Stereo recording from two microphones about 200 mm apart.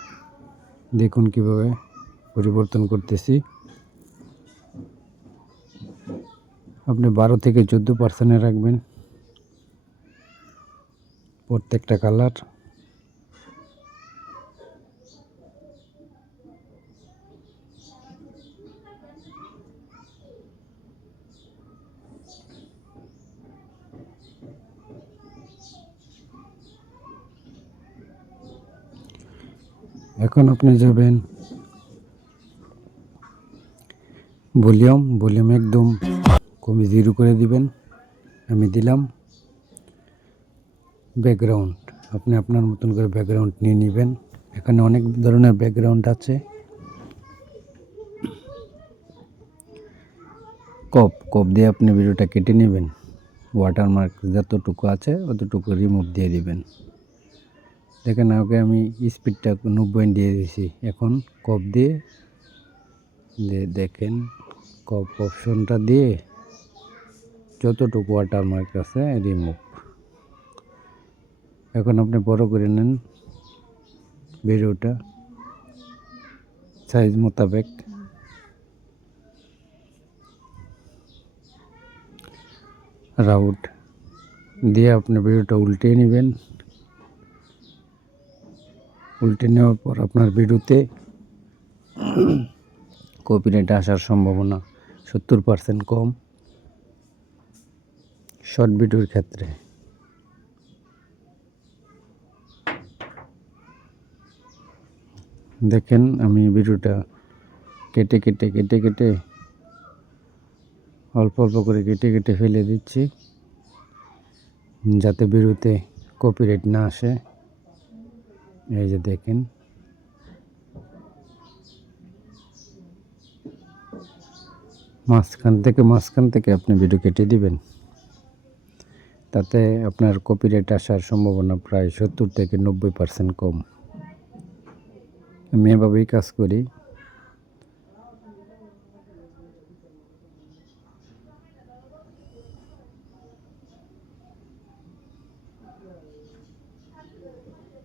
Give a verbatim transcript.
দেখুন কিভাবে পরিবর্তন করতেছি। আপনি বারো থেকে চোদ্দো পার্সেন্টে রাখবেন প্রত্যেকটা কালার। এখন আপনি যাবেন ভলিউম ভলিউম একদম কমে জিরো করে দিবেন। আমি দিলাম। ব্যাকগ্রাউন্ড আপনি আপনার মতন করে ব্যাকগ্রাউন্ড নিয়ে নেবেন। এখানে অনেক ধরনের ব্যাকগ্রাউন্ড আছে। কপ কপ দিয়ে আপনি ভিডিওটা কেটে নেবেন। ওয়াটারমার্ক যতটুকু আছে অতটুকু রিমুভ দিয়ে দিবেন। দেখেন আগে আমি স্পিডটা নব্বই দিয়ে দিয়েছি। এখন কপ দিয়ে দেখেন কপ অপশনটা দিয়ে যতটুকু ওয়াটারমার্ক আছে রিমুভ। এখন আপনি বড় করে নেন ভিডিওটা সাইজ মোতাবেক। রাউট দিয়ে আপনি ভিডিওটা উল্টে নেবেন। উল্টে নেওয়ার পর আপনার ভিডিওতে কপিরাইট আসার সম্ভাবনা সত্তর পার্সেন্ট কম শর্ট ভিডিওর ক্ষেত্রে। দেখেন আমি ভিডিওটা কেটে কেটে কেটে কেটে অল্প অল্প করে কেটে কেটে ফেলে দিচ্ছি যাতে ভিডিওতে কপিরাইট না আসে। এই যে দেখেন মাঝখান থেকে মাঝখান থেকে আপনি ভিডিও কেটে দিবেন, তাতে আপনার কপিরাইট আসার সম্ভাবনা প্রায় সত্তর থেকে নব্বই পার্সেন্ট কম। আমি এভাবেই কাজ করি।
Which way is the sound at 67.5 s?
10° right (ahead or behind).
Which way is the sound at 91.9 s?
30° right (ahead or behind).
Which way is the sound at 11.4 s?
15° right (ahead or behind).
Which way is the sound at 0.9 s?
15° right (ahead or behind).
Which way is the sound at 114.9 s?
15° right (ahead or behind).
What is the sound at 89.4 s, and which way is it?
Speech, 15° right (ahead or behind).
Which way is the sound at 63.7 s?
10° right (ahead or behind).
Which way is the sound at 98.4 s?
15° right (ahead or behind).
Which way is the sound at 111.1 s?
15° right (ahead or behind).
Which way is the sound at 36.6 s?
15° right (ahead or behind).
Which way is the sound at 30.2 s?
15° right (ahead or behind).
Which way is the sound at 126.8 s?
20° right (ahead or behind).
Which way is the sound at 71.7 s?
10° right (ahead or behind).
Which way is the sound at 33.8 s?
15° right (ahead or behind).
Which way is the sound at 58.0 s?
10° right (ahead or behind).